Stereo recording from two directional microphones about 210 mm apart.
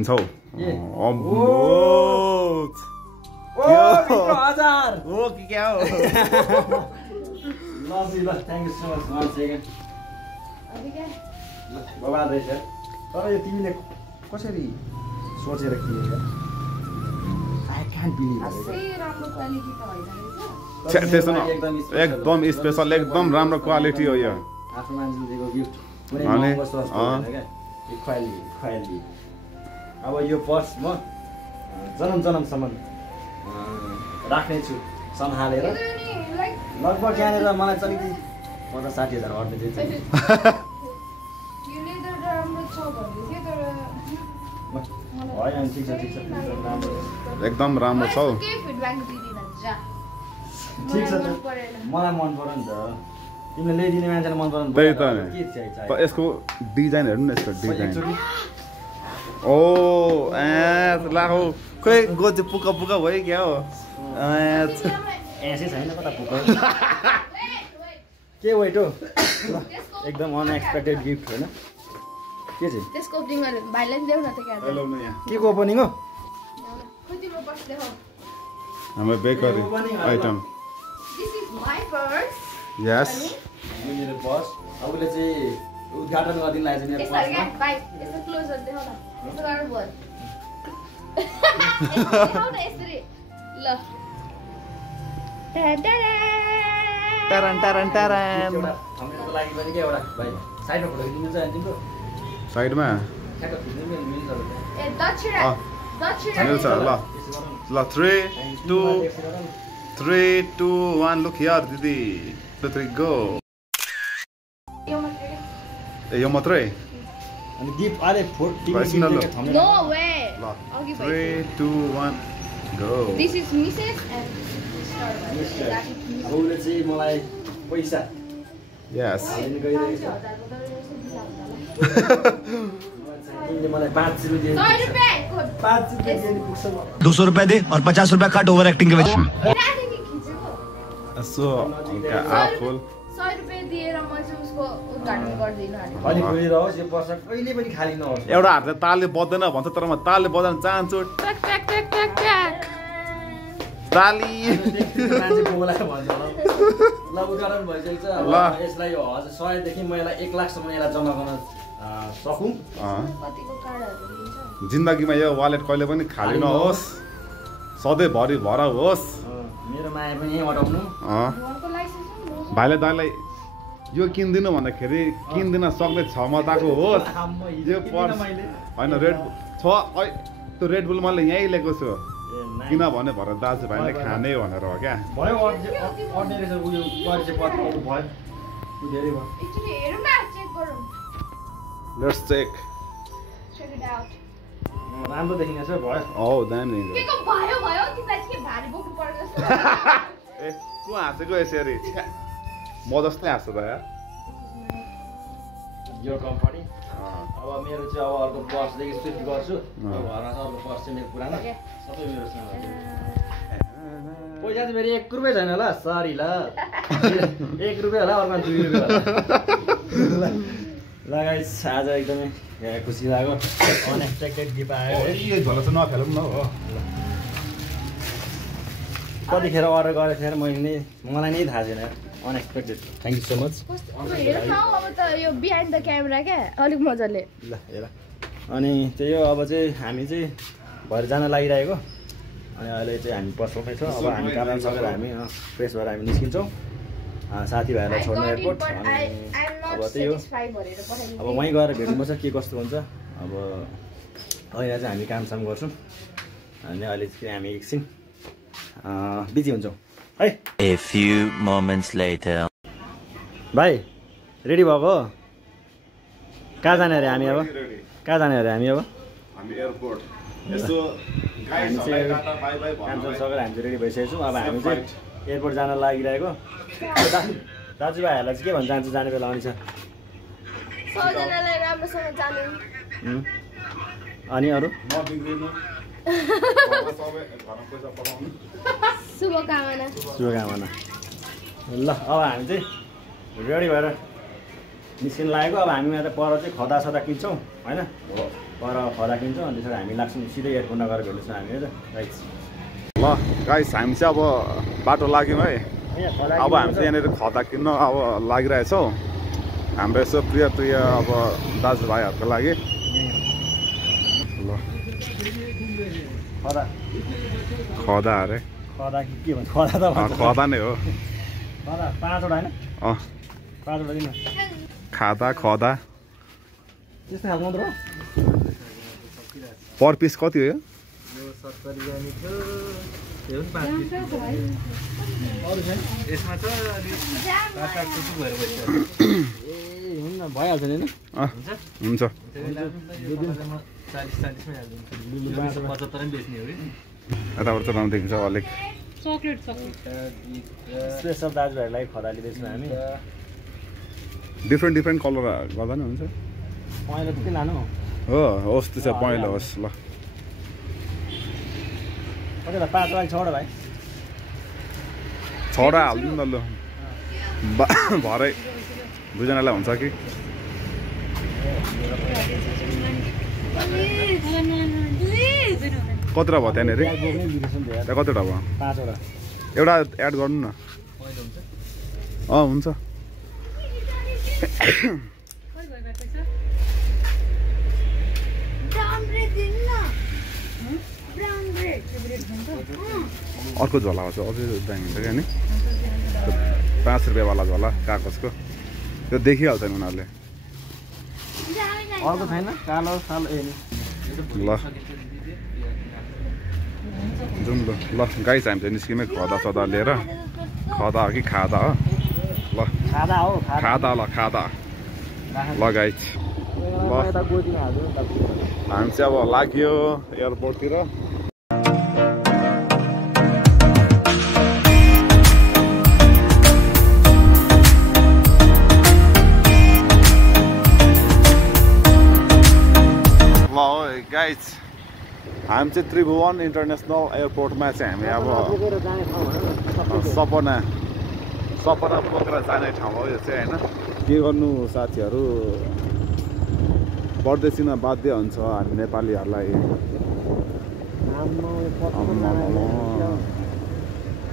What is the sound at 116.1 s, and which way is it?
Speech, centre (ahead or behind).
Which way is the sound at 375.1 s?
40° left (ahead or behind).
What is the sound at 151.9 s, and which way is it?
Child singing, centre (ahead or behind).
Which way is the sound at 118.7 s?
Centre (ahead or behind).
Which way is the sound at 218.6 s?
Centre (ahead or behind).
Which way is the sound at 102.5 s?
Centre (ahead or behind).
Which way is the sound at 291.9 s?
10° left (ahead or behind).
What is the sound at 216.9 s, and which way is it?
Speech, centre (ahead or behind).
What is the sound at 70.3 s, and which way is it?
A man's voice, 10° left (ahead or behind).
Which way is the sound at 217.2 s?
10° left (ahead or behind).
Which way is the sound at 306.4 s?
10° left (ahead or behind).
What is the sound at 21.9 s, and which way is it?
A man's voice, 5° right (ahead or behind).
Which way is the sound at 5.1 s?
5° left (ahead or behind).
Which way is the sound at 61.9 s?
10° left (ahead or behind).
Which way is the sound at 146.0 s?
15° left (ahead or behind).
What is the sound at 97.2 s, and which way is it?
Speech, centre (ahead or behind).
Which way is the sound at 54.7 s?
10° right (ahead or behind).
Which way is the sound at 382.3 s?
25° left (ahead or behind).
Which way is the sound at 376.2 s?
Centre (ahead or behind).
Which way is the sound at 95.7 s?
40° right (ahead or behind).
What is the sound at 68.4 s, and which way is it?
A man's voice, 15° left (ahead or behind).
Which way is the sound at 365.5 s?
15° left (ahead or behind).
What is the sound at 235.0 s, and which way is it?
A woman's voice, 60° left (ahead or behind).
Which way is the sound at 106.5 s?
Centre (ahead or behind).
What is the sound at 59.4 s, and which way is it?
Speech, 5° right (ahead or behind).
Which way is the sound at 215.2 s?
15° left (ahead or behind).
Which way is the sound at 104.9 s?
Centre (ahead or behind).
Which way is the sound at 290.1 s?
5° left (ahead or behind).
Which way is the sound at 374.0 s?
50° left (ahead or behind).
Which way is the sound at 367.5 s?
15° left (ahead or behind).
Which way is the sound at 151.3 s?
5° left (ahead or behind).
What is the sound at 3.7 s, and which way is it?
Speech, 20° left (ahead or behind).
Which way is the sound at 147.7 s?
5° left (ahead or behind).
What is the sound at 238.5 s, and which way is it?
Speech, 15° left (ahead or behind).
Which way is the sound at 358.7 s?
30° left (ahead or behind).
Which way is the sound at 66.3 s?
15° right (ahead or behind).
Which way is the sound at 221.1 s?
15° left (ahead or behind).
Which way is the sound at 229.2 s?
10° left (ahead or behind).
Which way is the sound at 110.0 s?
Centre (ahead or behind).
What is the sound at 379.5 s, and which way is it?
Speech, 15° left (ahead or behind).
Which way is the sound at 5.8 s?
50° left (ahead or behind).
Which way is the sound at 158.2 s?
Centre (ahead or behind).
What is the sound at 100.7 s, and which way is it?
Speech, 15° left (ahead or behind).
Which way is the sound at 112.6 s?
Centre (ahead or behind).